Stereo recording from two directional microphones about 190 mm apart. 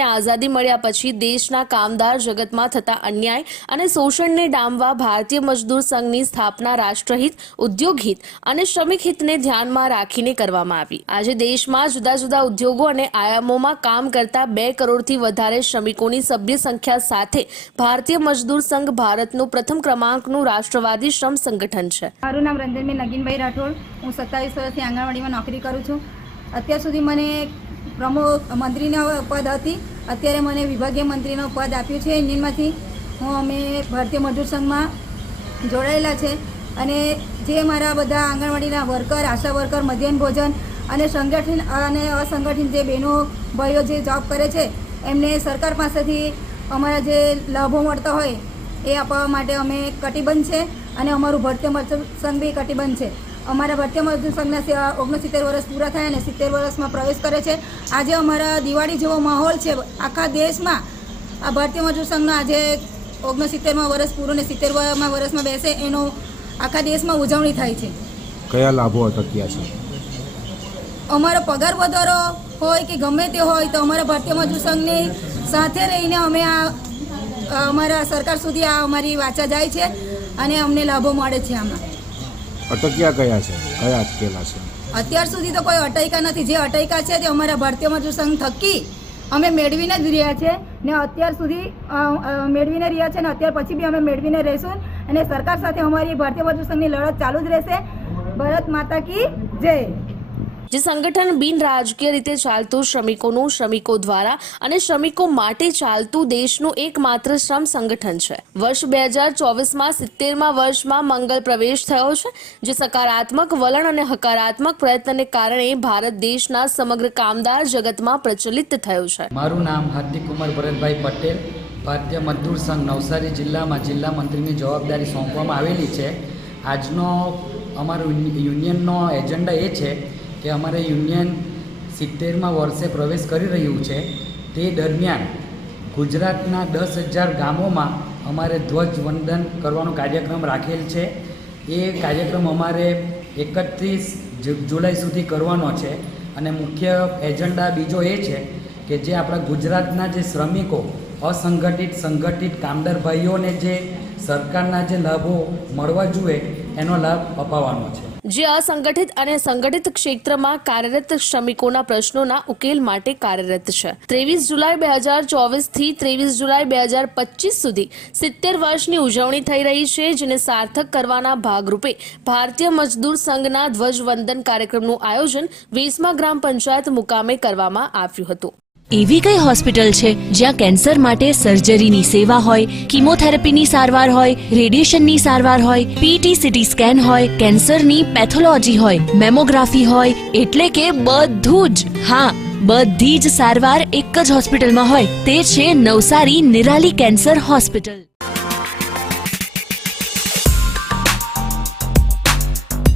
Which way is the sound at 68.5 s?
20° right (ahead or behind).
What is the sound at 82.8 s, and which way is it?
Speech, 20° right (ahead or behind).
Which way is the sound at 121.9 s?
10° left (ahead or behind).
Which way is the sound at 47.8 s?
10° right (ahead or behind).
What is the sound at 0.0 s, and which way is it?
A woman's voice, 30° right (ahead or behind).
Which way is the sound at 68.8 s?
5° right (ahead or behind).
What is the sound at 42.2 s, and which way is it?
A woman's voice, 10° right (ahead or behind).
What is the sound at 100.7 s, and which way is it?
Speech, 30° right (ahead or behind).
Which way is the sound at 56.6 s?
15° right (ahead or behind).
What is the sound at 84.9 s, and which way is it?
A man's voice, 15° right (ahead or behind).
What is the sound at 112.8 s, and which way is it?
A woman's voice, 30° right (ahead or behind).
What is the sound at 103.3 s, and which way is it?
Speech, 20° right (ahead or behind).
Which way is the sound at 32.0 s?
10° right (ahead or behind).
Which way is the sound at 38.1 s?
5° left (ahead or behind).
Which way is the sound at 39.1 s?
10° right (ahead or behind).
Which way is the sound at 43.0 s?
Centre (ahead or behind).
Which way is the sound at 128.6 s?
5° left (ahead or behind).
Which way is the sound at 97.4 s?
15° right (ahead or behind).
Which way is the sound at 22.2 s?
5° right (ahead or behind).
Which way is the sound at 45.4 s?
10° right (ahead or behind).